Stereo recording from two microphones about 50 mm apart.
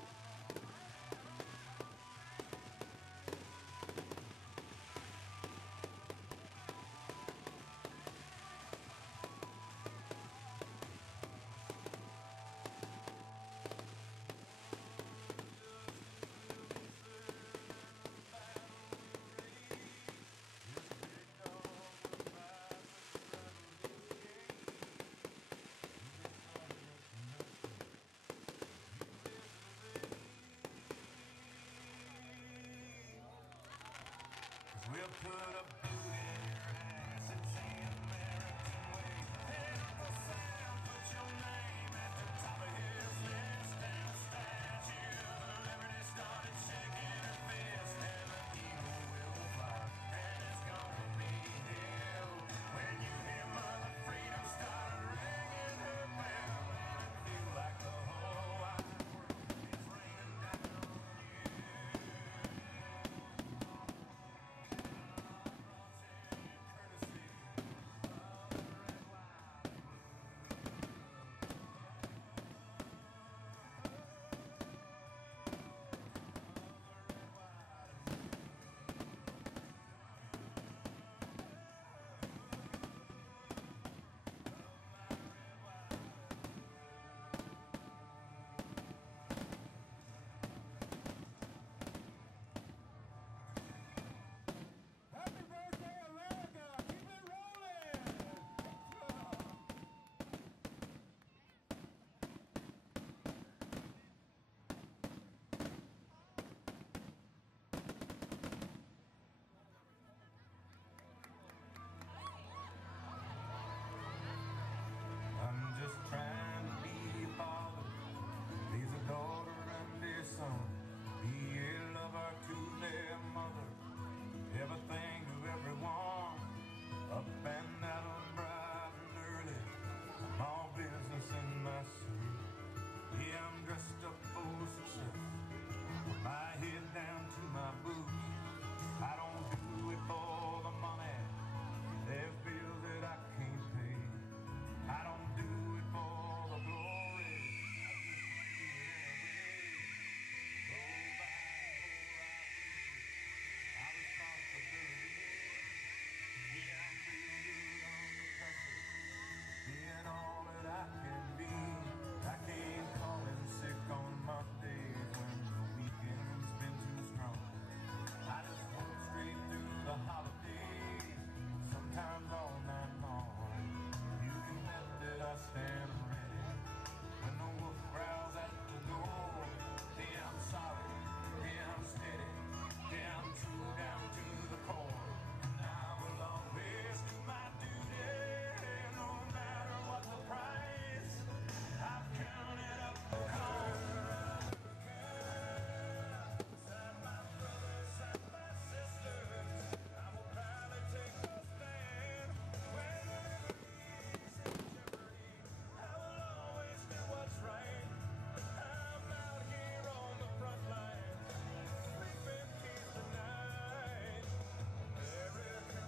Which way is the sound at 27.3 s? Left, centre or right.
Centre.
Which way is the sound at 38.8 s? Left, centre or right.
Left.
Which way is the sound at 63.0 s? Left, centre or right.
Centre.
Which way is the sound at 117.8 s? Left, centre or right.
Right.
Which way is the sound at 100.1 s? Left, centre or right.
Centre.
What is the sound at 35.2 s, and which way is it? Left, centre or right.
Music, centre.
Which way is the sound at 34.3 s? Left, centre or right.
Centre.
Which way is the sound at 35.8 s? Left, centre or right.
Left.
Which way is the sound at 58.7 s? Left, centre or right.
Centre.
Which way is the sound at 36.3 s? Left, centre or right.
Centre.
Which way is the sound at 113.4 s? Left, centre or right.
Centre.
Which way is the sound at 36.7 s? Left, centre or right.
Centre.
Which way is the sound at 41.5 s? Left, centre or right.
Left.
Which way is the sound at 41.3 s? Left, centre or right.
Centre.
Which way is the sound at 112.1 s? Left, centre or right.
Right.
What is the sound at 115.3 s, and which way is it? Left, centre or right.
Music, left.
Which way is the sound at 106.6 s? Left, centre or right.
Centre.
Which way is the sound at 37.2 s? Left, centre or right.
Left.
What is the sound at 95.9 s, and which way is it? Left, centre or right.
Fireworks, left.